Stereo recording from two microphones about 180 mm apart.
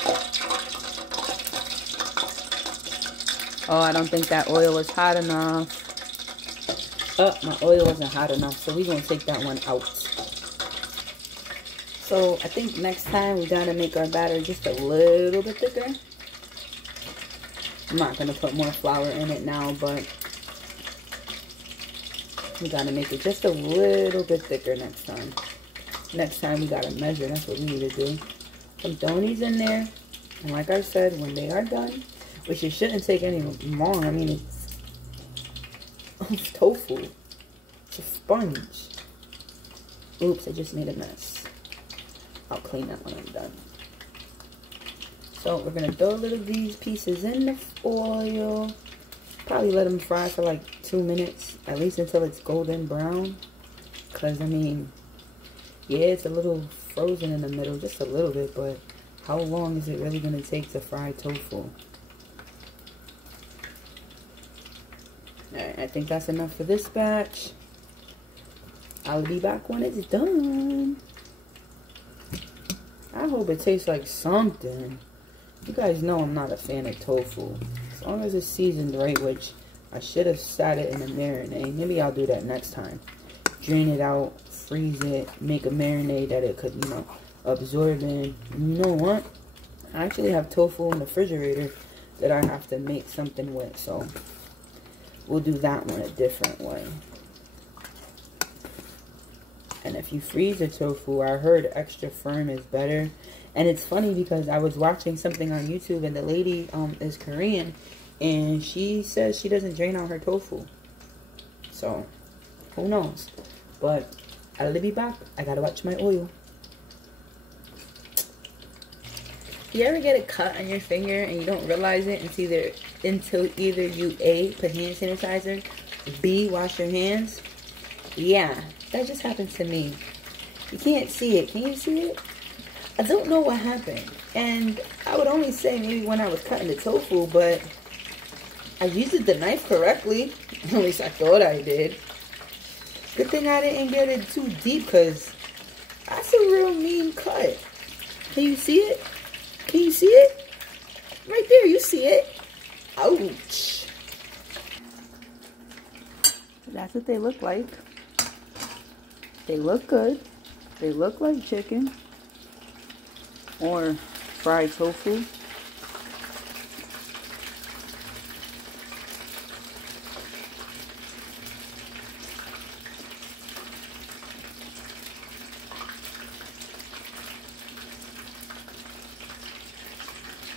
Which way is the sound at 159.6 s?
20° left (ahead or behind).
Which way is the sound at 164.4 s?
15° left (ahead or behind).